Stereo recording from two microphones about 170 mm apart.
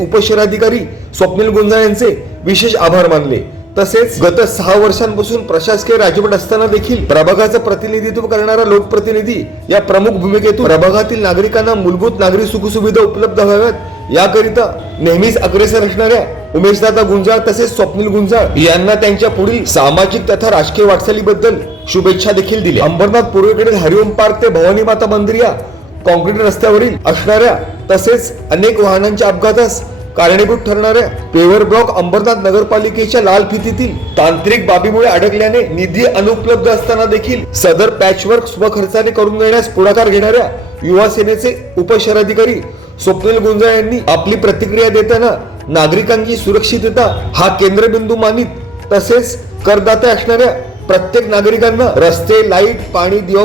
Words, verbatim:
उपशहराधिकारी स्वप्नील गुंजाळ यांचे विशेष आभार मानले। तसेच गत सहा वर्षांपासून प्रशासकीय राजवट असताना देखील प्रभागाचं प्रतिनिधित्व करणारा लोकप्रतिनिधी या प्रमुख भूमिकेतून प्रभागातील नागरिकांना मूलभूत नागरी सुखसुविधा उपलब्ध व्हाव्यात याकरिता नेहमीच अग्रेसर असणाऱ्या उमेशदादा गुंजाळ तसेच स्वप्नील गुंजाळ यांना त्यांच्या पुढील सामाजिक तथा राजकीय वाटचालीबद्दल शुभेच्छा देखील दिल्या। अंबरनाथ पूर्वेकडील हरिओम पार्क ते भवानी माता मंदिर या कॉन्क्रीट रस्त्यावरील असणाऱ्या तसेच अनेक वाहनांच्या अपघातास कारणीभूत ठरणाऱ्या पेवर ब्लॉक अंबरनाथ नगरपालिकेच्या लाल फितीतील तांत्रिक बाबीमुळे अडकल्याने निधी अनुपलब्ध असताना देखील सदर पॅचवर्क स्वखर्चाने करून देण्यास पुढाकार घेणाऱ्या युवा सेनेचे उपशहराधिकारी स्वप्नील गुंजाळ यांनी आपली प्रतिक्रिया देताना नागरिकांची सुरक्षितता हा केंद्रबिंदू मानित तसेच करदाते असणाऱ्या प्रत्येक नागरिकांना रस्ते, लाईट, पाणी, दिवा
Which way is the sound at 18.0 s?
25° right (ahead or behind).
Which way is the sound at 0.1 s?
20° right (ahead or behind).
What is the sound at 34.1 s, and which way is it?
A man's voice, 40° right (ahead or behind).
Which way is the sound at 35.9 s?
35° right (ahead or behind).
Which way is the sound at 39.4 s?
25° right (ahead or behind).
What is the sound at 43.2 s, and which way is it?
A man's voice, 30° right (ahead or behind).